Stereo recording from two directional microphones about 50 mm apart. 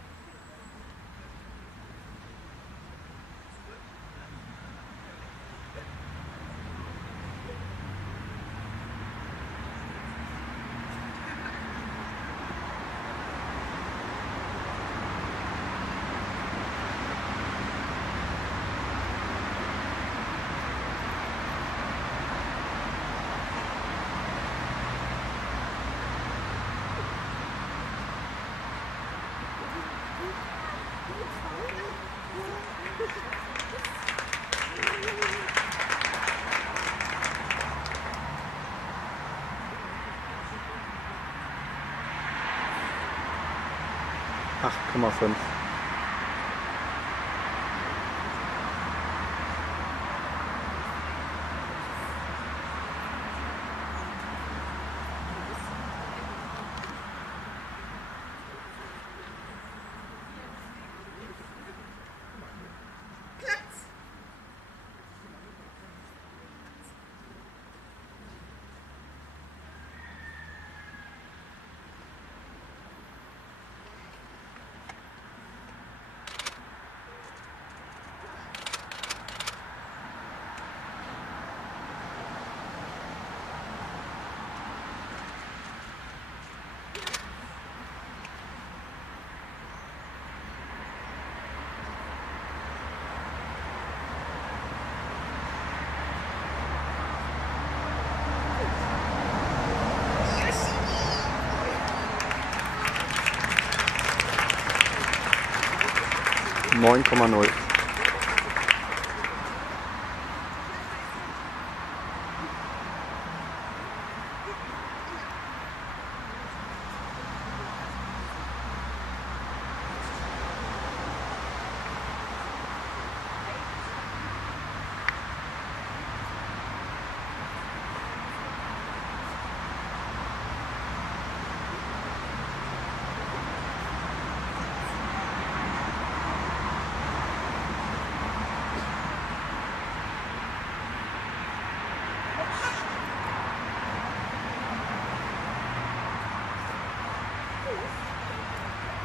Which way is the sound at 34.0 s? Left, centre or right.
Left.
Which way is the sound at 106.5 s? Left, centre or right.
Centre.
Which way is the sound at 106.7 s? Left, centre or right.
Centre.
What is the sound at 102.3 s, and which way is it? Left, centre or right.
Applause, centre.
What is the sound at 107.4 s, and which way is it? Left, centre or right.
Applause, centre.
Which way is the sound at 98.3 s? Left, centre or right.
Centre.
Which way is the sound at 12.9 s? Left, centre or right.
Centre.